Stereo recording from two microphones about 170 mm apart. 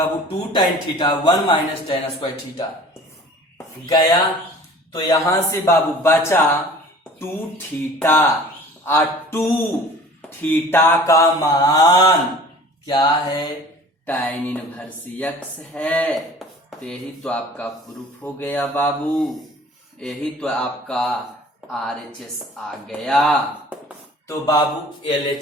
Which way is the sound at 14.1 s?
10° left (ahead or behind).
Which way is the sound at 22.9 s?
Centre (ahead or behind).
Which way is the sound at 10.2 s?
10° left (ahead or behind).